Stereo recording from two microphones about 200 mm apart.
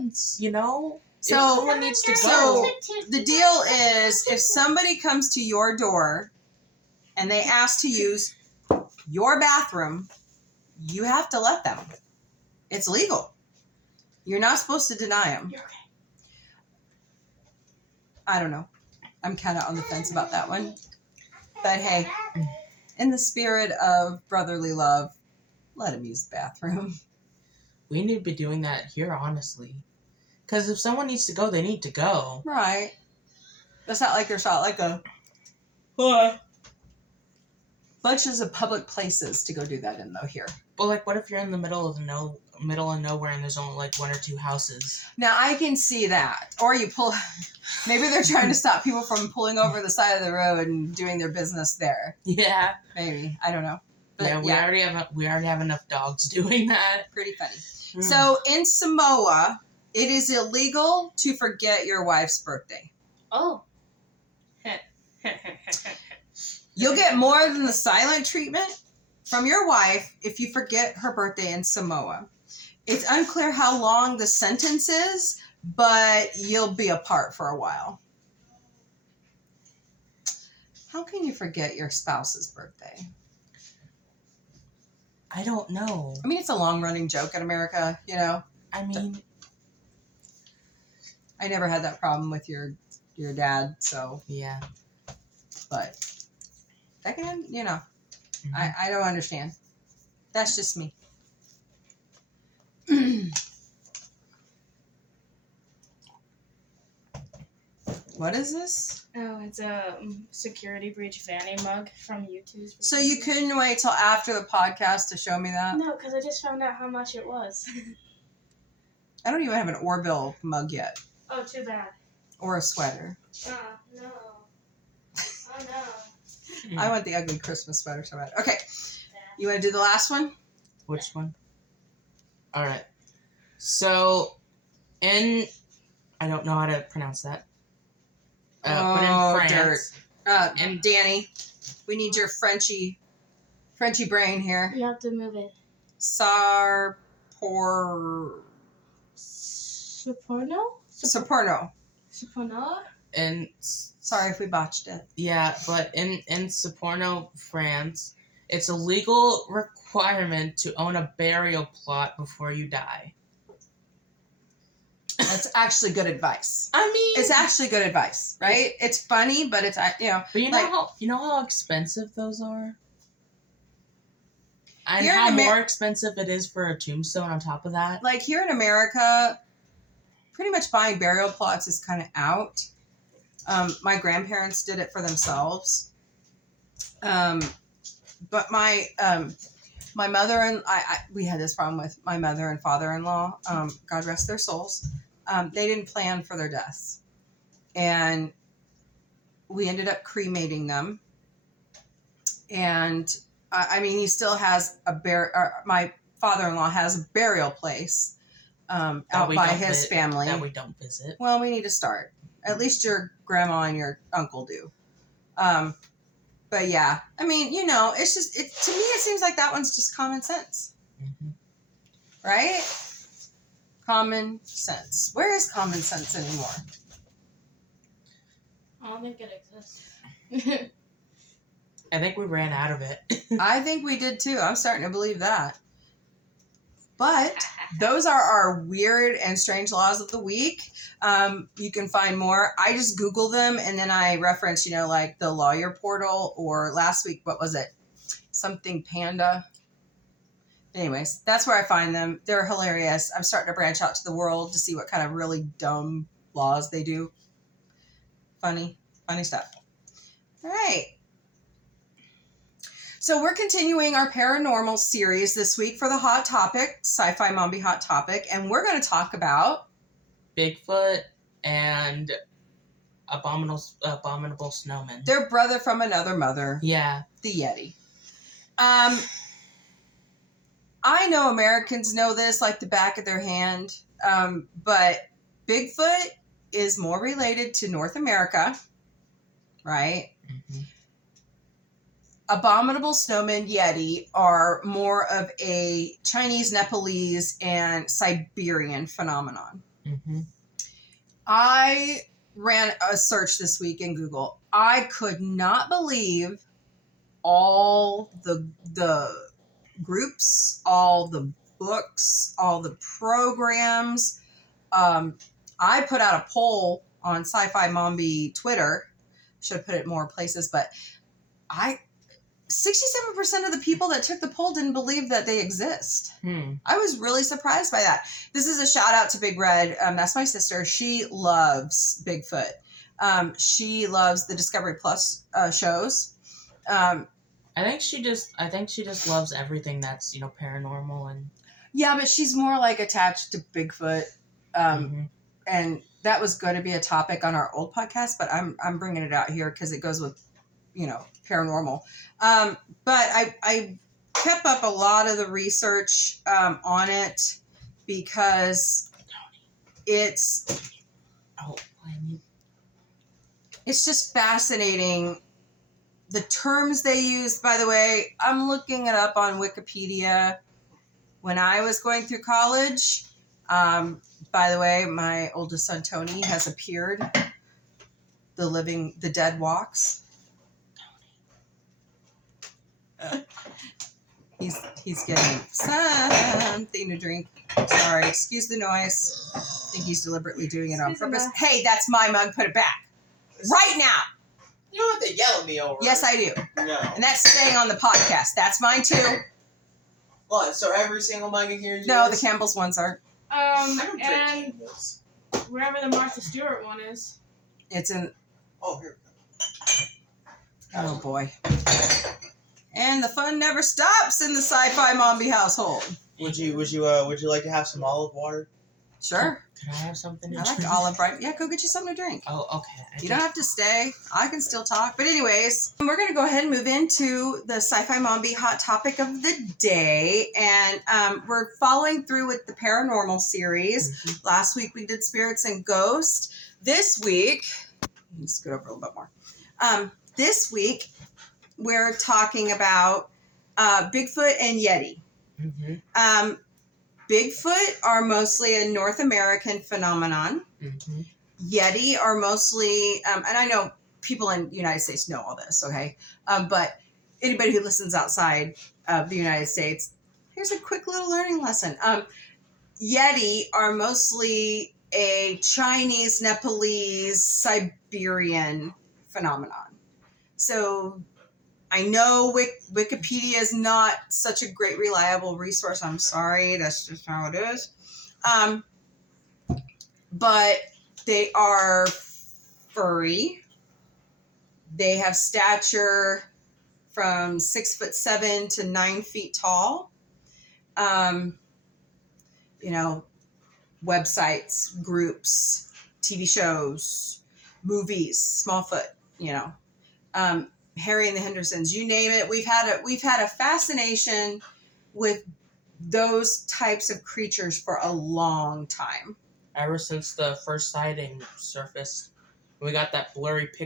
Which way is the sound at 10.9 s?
15° left (ahead or behind).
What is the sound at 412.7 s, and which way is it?
Speech, 15° left (ahead or behind).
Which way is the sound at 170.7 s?
20° right (ahead or behind).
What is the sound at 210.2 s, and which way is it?
Speech, 20° right (ahead or behind).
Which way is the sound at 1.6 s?
25° right (ahead or behind).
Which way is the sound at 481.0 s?
15° left (ahead or behind).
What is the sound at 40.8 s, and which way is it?
Speech, 20° right (ahead or behind).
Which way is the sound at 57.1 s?
15° left (ahead or behind).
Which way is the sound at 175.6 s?
20° right (ahead or behind).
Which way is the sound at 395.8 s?
15° left (ahead or behind).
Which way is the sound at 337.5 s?
25° right (ahead or behind).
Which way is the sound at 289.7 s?
15° left (ahead or behind).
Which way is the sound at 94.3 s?
25° right (ahead or behind).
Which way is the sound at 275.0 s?
15° left (ahead or behind).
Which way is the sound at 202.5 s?
15° left (ahead or behind).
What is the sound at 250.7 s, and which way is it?
Speech, 15° left (ahead or behind).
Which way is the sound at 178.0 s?
15° left (ahead or behind).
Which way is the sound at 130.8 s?
20° right (ahead or behind).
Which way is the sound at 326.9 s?
15° left (ahead or behind).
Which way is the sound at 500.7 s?
15° left (ahead or behind).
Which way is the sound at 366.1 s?
15° left (ahead or behind).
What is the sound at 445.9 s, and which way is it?
Speech, 15° left (ahead or behind).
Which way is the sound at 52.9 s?
15° left (ahead or behind).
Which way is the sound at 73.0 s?
15° left (ahead or behind).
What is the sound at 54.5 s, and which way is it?
Speech, 25° right (ahead or behind).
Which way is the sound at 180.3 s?
15° left (ahead or behind).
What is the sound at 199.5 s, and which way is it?
A woman's voice, 15° left (ahead or behind).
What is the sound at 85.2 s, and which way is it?
Speech, 20° right (ahead or behind).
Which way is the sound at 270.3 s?
20° right (ahead or behind).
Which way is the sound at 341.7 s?
10° left (ahead or behind).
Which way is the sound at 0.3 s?
20° right (ahead or behind).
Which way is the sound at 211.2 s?
15° left (ahead or behind).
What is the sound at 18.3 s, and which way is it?
Speech, 15° left (ahead or behind).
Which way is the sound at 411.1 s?
15° left (ahead or behind).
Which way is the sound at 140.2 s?
15° left (ahead or behind).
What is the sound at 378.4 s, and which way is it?
A woman's voice, 15° left (ahead or behind).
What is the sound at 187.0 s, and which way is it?
A woman's voice, 15° left (ahead or behind).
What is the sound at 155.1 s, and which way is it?
Speech, 20° right (ahead or behind).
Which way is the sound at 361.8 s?
20° right (ahead or behind).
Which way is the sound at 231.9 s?
20° right (ahead or behind).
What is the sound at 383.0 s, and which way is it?
Cough, 15° left (ahead or behind).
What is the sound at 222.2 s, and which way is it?
Speech, 10° left (ahead or behind).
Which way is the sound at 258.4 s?
15° left (ahead or behind).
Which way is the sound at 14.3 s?
15° left (ahead or behind).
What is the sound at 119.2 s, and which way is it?
Speech, 15° left (ahead or behind).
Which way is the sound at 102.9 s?
10° left (ahead or behind).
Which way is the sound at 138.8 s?
15° left (ahead or behind).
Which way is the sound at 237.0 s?
15° left (ahead or behind).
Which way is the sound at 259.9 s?
15° left (ahead or behind).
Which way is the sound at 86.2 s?
15° left (ahead or behind).